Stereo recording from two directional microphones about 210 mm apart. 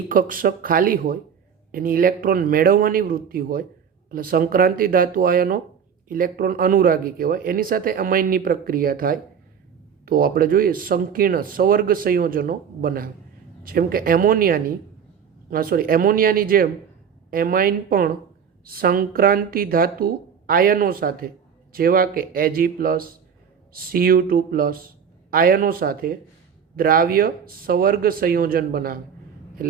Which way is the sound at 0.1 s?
40° right (ahead or behind).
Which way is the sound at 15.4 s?
45° right (ahead or behind).